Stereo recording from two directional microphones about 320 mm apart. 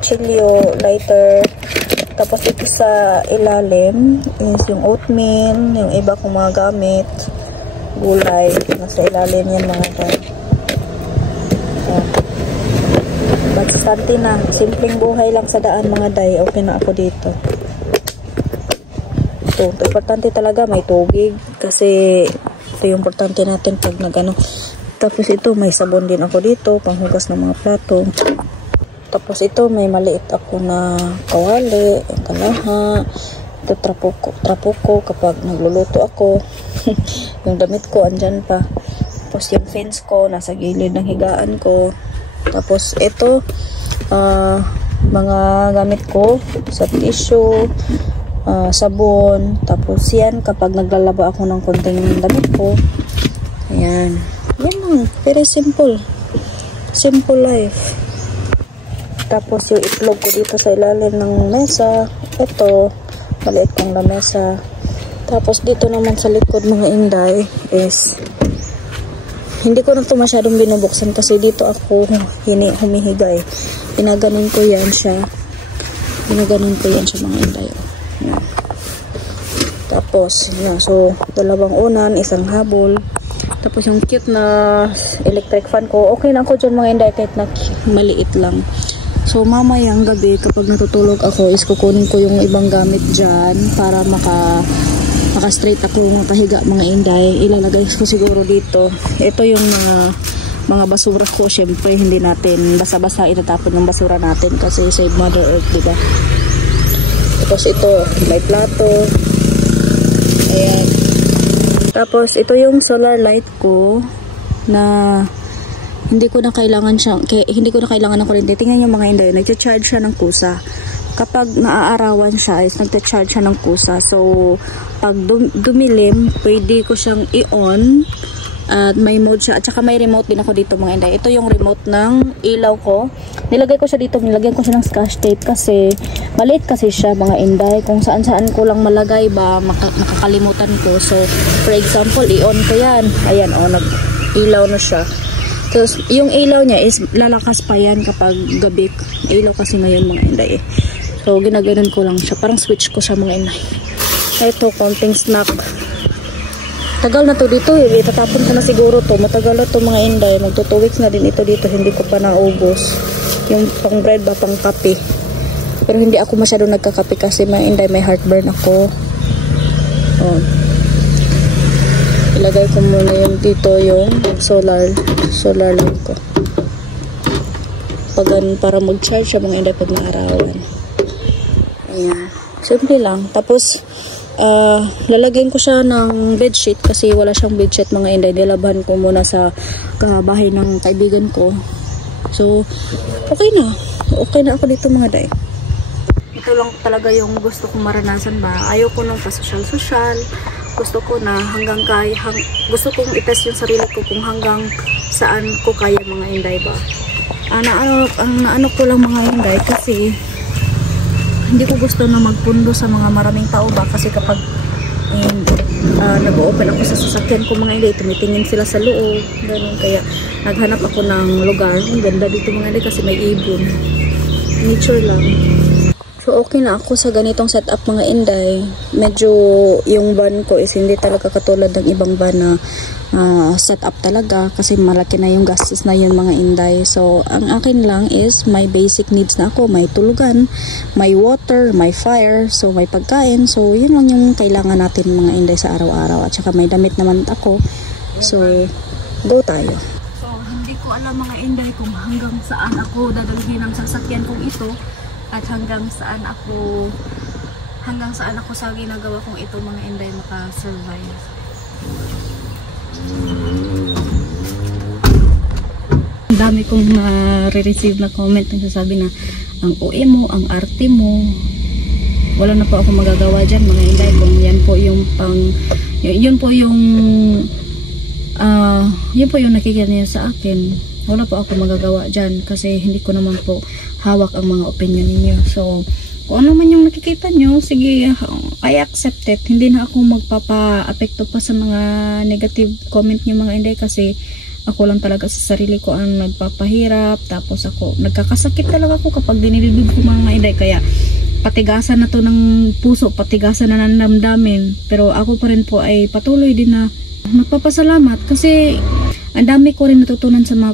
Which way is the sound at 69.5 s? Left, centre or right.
Centre.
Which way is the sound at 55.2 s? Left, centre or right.
Centre.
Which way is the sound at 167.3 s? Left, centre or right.
Centre.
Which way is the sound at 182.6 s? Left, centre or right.
Centre.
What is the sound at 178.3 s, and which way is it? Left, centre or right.
A woman's voice, centre.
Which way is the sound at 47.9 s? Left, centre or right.
Centre.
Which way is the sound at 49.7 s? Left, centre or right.
Centre.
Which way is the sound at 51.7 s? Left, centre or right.
Centre.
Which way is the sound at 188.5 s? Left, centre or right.
Left.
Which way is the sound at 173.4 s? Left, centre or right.
Centre.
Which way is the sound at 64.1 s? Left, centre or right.
Centre.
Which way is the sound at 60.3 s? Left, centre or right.
Centre.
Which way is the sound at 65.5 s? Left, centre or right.
Centre.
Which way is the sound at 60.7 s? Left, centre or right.
Centre.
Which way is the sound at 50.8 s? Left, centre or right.
Centre.